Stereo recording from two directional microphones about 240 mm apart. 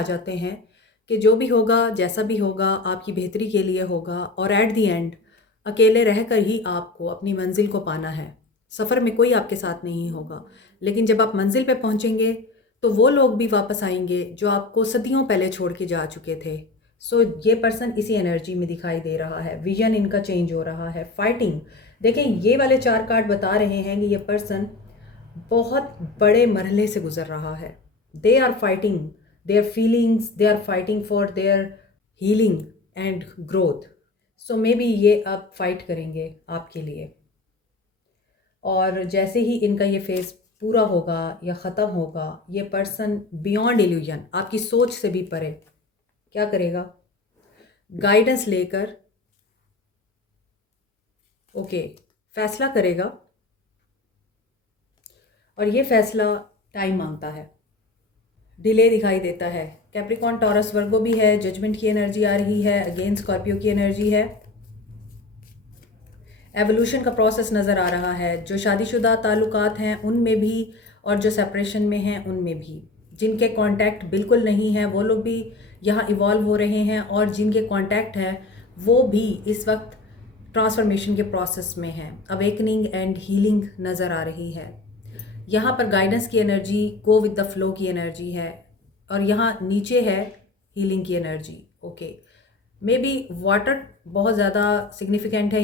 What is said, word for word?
आ जाते हैं कि जो भी होगा, जैसा भी होगा, आपकी बेहतरी के लिए होगा और एट दी एंड अकेले रहकर ही आपको अपनी मंजिल को पाना है। सफ़र में कोई आपके साथ नहीं होगा, लेकिन जब आप मंजिल पे पहुंचेंगे तो वो लोग भी वापस आएंगे जो आपको सदियों पहले छोड़ के जा चुके थे। सो so, ये पर्सन इसी एनर्जी में दिखाई दे रहा है। विजन इनका चेंज हो रहा है। फाइटिंग, देखें ये वाले चार कार्ड बता रहे हैं कि ये पर्सन बहुत बड़े मरहले से गुजर रहा है। They are fighting their feelings, they are fighting for their healing and growth. So may be ये अब फाइट करेंगे आपके लिए, और जैसे ही इनका ये फेज़ पूरा होगा या ख़त्म होगा, ये पर्सन बियॉन्ड इल्यूजन, आपकी सोच से भी परे क्या करेगा, गाइडेंस लेकर ओके फैसला करेगा, और ये फैसला टाइम मांगता है, डिले दिखाई देता है। कैप्रिकॉर्न, टॉरस, वर्गो भी है। जजमेंट की एनर्जी आ रही है, अगेन स्कॉर्पियो की एनर्जी है। एवोल्यूशन का प्रोसेस नज़र आ रहा है। जो शादीशुदा ताल्लुकात हैं उनमें भी, और जो सेपरेशन में हैं उनमें भी। जिनके कांटेक्ट बिल्कुल नहीं है वो लोग भी यहाँ इवॉल्व हो रहे हैं, और जिनके कांटेक्ट हैं वो भी इस वक्त ट्रांसफॉर्मेशन के प्रोसेस में हैं। अवेकनिंग एंड हीलिंग नज़र आ रही है। यहाँ पर गाइडेंस की energy, go with the flow की एनर्जी है, और यहाँ नीचे है हीलिंग की energy. Okay, may be water बहुत ज़्यादा सिग्निफिकेंट है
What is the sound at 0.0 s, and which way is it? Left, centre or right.
Speech, left.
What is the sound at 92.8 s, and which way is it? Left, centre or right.
A woman's voice, left.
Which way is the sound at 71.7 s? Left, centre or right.
Left.